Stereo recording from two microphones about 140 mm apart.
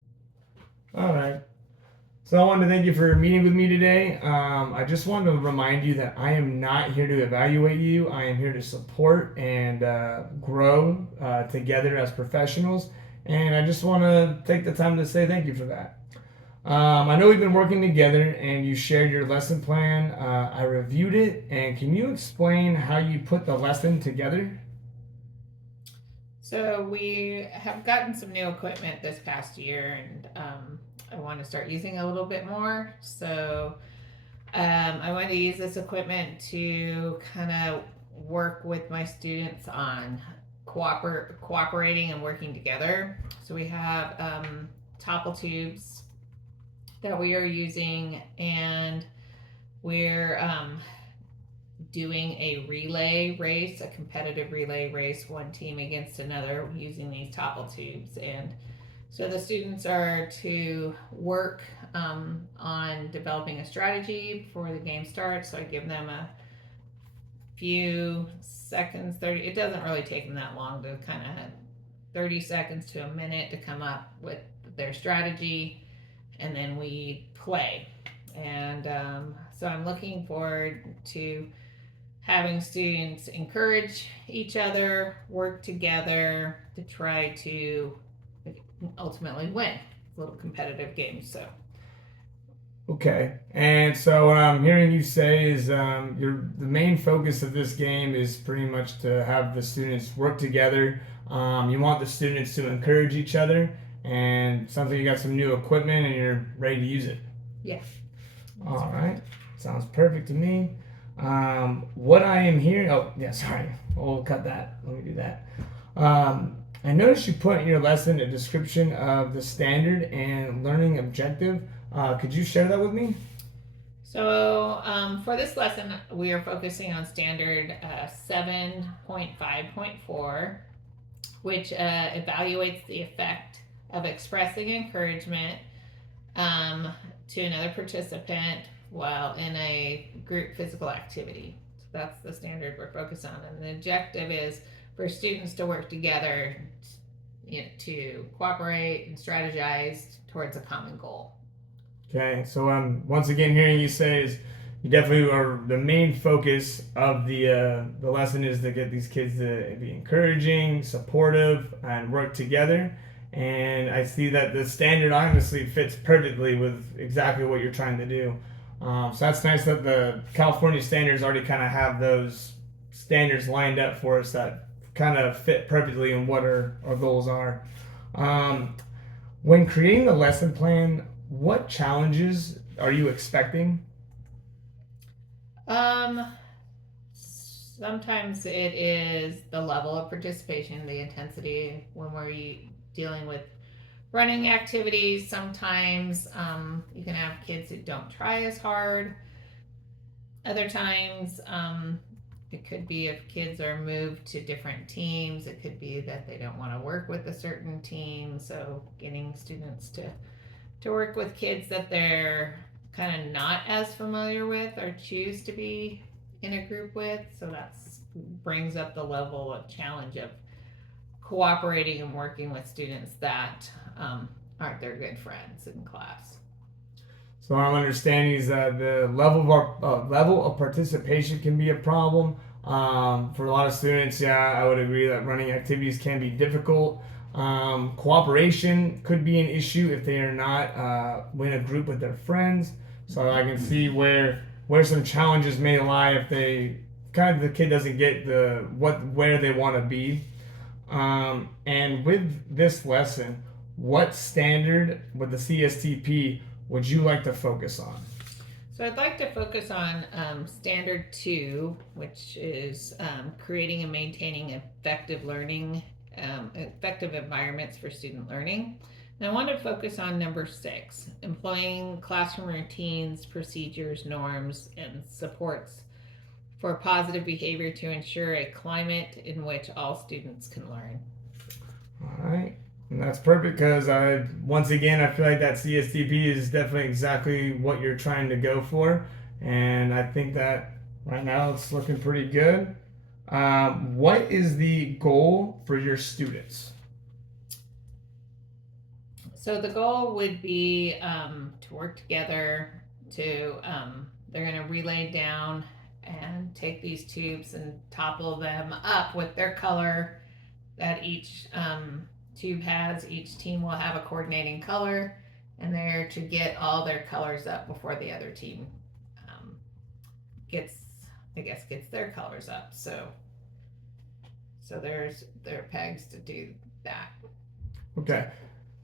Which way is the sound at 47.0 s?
35° left (ahead or behind).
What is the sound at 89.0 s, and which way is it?
Speech, 30° left (ahead or behind).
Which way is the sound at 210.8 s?
30° left (ahead or behind).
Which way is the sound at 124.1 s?
30° left (ahead or behind).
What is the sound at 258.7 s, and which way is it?
Speech, 35° left (ahead or behind).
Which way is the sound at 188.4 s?
35° left (ahead or behind).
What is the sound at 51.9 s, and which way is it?
Speech, 35° left (ahead or behind).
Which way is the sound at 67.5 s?
35° left (ahead or behind).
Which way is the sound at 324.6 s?
30° left (ahead or behind).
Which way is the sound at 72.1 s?
30° left (ahead or behind).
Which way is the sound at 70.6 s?
35° left (ahead or behind).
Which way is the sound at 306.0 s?
30° left (ahead or behind).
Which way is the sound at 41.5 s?
30° left (ahead or behind).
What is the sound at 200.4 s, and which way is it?
Speech, 30° left (ahead or behind).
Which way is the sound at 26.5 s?
35° left (ahead or behind).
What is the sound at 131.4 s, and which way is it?
Speech, 30° left (ahead or behind).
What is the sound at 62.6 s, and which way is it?
Speech, 35° left (ahead or behind).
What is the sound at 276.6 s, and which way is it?
Speech, 35° left (ahead or behind).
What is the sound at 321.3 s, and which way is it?
Speech, 35° left (ahead or behind).